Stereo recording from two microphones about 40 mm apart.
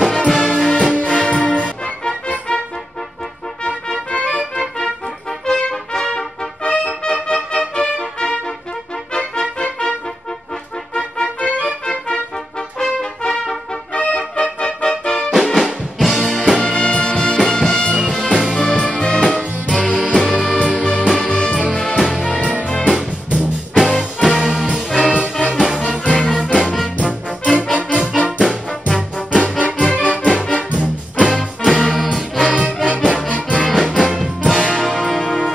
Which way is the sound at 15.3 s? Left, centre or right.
Centre.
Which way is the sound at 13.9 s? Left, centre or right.
Left.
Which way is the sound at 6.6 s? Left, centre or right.
Left.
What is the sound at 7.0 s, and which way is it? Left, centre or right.
Music, left.